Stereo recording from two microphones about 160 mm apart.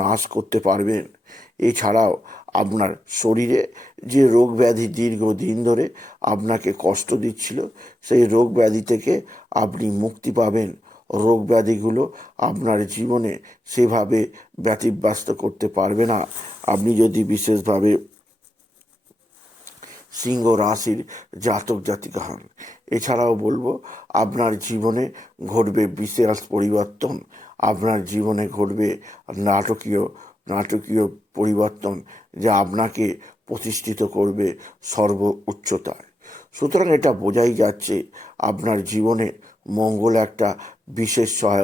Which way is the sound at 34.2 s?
45° right (ahead or behind).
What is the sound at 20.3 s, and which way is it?
Speech, 25° right (ahead or behind).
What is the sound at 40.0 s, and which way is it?
Speech, 50° right (ahead or behind).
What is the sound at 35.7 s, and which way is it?
Speech, 50° right (ahead or behind).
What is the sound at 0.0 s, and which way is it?
Speech, 55° right (ahead or behind).